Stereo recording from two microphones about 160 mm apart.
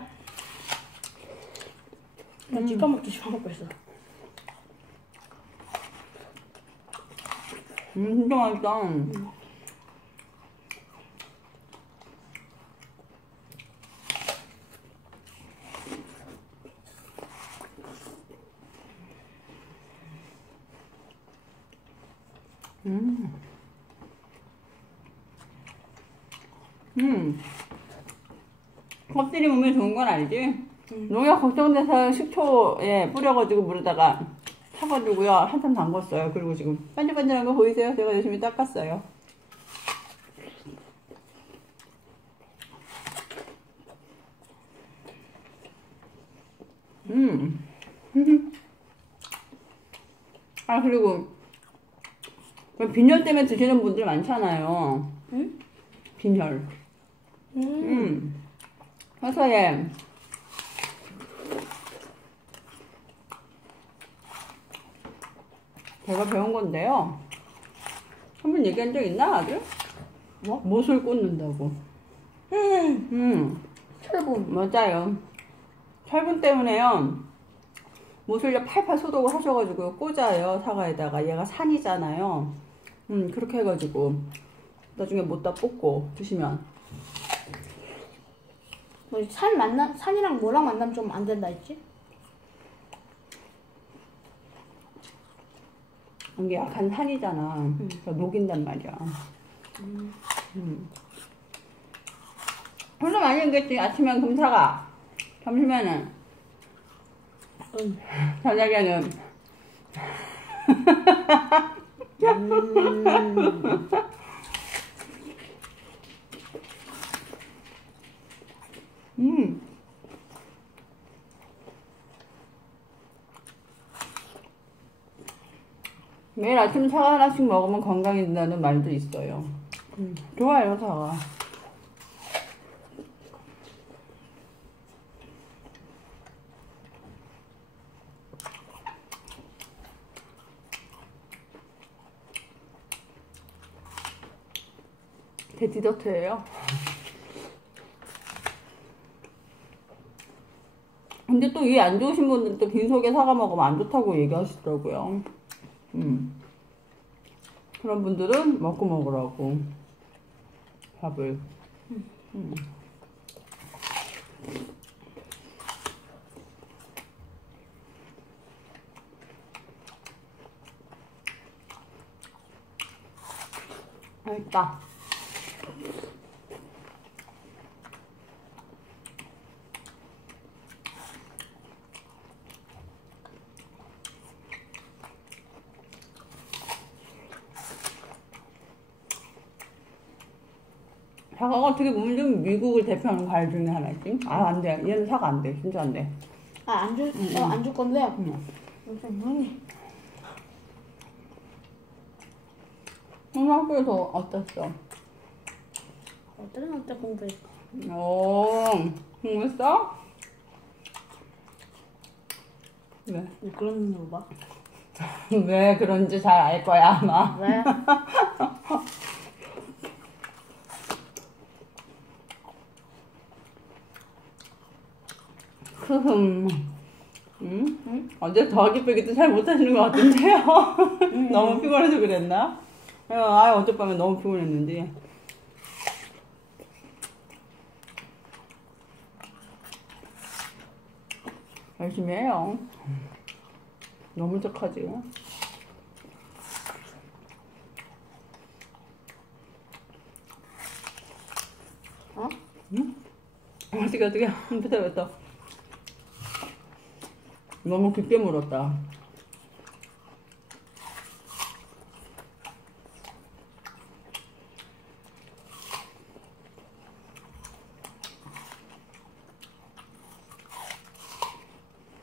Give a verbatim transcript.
나 음. 찌까 먹듯이 밥 먹고 있어. 음, 진짜 맛있다. 음. 음. 음. 껍질이 몸에 좋은 건 알지? 음. 농약 걱정돼서 식초에 뿌려가지고 물에다가 타가지고요. 한참 담궜어요. 그리고 지금 반질반질한 거 보이세요? 제가 열심히 닦았어요. 음. 아, 그리고 빈혈 때문에 드시는 분들 많잖아요. 응? 빈혈. 음. 음. 그래서 예. 제가 배운 건데요. 한번 얘기한 적 있나, 아들? 뭐? 못을 꽂는다고. 음. 음. 철분. 맞아요. 철분 때문에요. 못을 팔팔 소독을 하셔가지고 꽂아요. 사과에다가. 얘가 산이잖아요. 음, 그렇게 해가지고 나중에 못다 뽑고 드시면. 뭐 산 만나 산이랑 뭐랑 만나면 좀 안 된다 했지? 이게 약한 산이잖아. 음. 그러니까 녹인단 말이야. 음. 음. 벌써 많이 얘기했지. 아침엔 금사과, 점심에는 음. 저녁에는 음. 음. 매일 아침 사과 하나씩 먹으면 건강해진다는 말도 있어요. 음. 좋아요, 사과. 제 디저트예요. 근데 또 이 안 좋으신 분들은 또 빈속에 사과 먹으면 안 좋다고 얘기하시더라고요. 음. 그런 분들은 먹고 먹으라고 밥을. 음. 음. 맛있다. 사과가 어떻게 보면 좀 미국을 대표하는 과일 중에 하나지. 아, 안 돼. 얘는 사과 안 돼. 진짜 안 돼. 아, 안 줄, 응, 어, 안 줄 건데. 응. 응. 오늘 학교에서 어땠어? 어떤 어때 공부했어? 오, 공부했어? 왜? 왜 그런 거 봐? 왜 그런지 잘 알 거야, 아마. 왜? 흠. 응? 응? 어제 더하기 빼기도 잘 못하시는 것 같은데요? 응. 너무 피곤해서 그랬나? 아, 어젯밤에 너무 피곤했는데. 열심히 해요. 너무 착하지? 어? 응? 어떻게 어떻게 뱉어 뱉어. 너무 깊게 물었다.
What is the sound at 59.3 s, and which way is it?
A woman's voice, 10° right (ahead or behind).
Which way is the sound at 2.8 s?
15° left (ahead or behind).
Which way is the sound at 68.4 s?
5° right (ahead or behind).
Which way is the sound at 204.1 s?
Centre (ahead or behind).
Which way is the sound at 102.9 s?
5° right (ahead or behind).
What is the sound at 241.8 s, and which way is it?
A woman's voice, 10° right (ahead or behind).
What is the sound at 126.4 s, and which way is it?
A woman's voice, 10° right (ahead or behind).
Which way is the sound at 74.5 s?
15° right (ahead or behind).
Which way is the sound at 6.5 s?
20° left (ahead or behind).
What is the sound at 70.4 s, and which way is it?
A woman's voice, 10° right (ahead or behind).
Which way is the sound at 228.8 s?
10° right (ahead or behind).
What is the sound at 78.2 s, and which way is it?
A woman's voice, 10° right (ahead or behind).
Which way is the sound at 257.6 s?
5° right (ahead or behind).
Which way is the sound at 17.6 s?
20° left (ahead or behind).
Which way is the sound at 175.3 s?
15° right (ahead or behind).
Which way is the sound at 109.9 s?
10° right (ahead or behind).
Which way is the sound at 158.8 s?
10° right (ahead or behind).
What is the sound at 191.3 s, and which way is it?
A woman's voice, 10° right (ahead or behind).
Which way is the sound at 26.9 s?
10° right (ahead or behind).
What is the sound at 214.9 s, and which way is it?
Speech, 5° right (ahead or behind).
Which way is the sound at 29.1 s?
5° right (ahead or behind).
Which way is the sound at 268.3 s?
25° left (ahead or behind).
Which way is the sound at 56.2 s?
10° right (ahead or behind).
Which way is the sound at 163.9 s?
5° right (ahead or behind).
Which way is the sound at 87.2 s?
10° right (ahead or behind).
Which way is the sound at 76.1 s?
10° right (ahead or behind).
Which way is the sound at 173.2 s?
20° left (ahead or behind).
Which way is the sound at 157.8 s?
10° right (ahead or behind).